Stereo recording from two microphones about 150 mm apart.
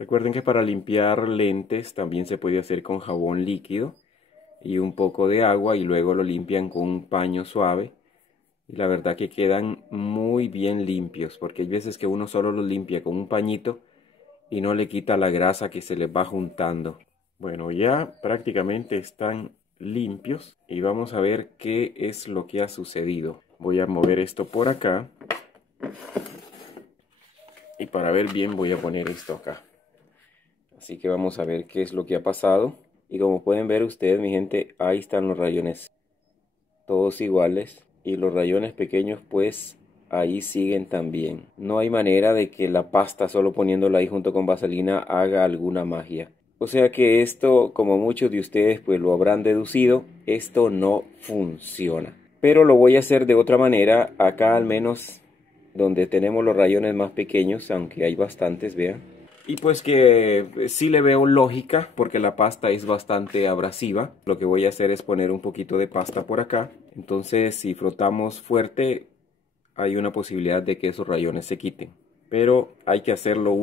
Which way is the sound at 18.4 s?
40° left (ahead or behind).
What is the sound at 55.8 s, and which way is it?
Speech, 10° left (ahead or behind).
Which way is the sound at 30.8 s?
10° left (ahead or behind).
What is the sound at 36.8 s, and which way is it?
Speech, 15° left (ahead or behind).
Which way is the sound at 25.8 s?
Centre (ahead or behind).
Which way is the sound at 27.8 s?
45° left (ahead or behind).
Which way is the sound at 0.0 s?
40° left (ahead or behind).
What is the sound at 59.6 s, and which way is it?
Speech, 45° left (ahead or behind).